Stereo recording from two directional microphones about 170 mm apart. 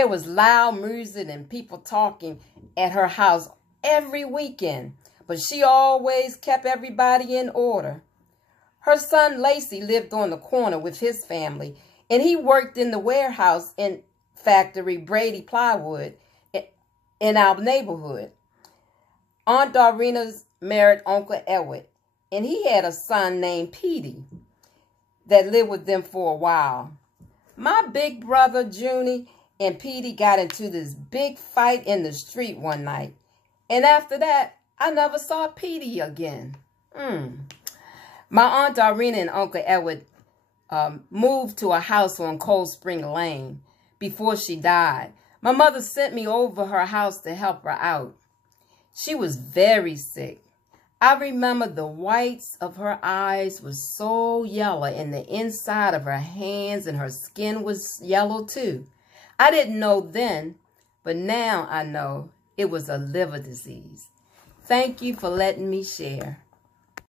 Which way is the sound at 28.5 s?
30° left (ahead or behind).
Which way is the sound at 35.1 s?
10° right (ahead or behind).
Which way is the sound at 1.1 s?
25° left (ahead or behind).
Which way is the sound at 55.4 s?
Centre (ahead or behind).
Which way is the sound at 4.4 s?
25° left (ahead or behind).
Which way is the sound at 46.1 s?
10° right (ahead or behind).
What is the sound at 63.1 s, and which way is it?
Speech, 10° left (ahead or behind).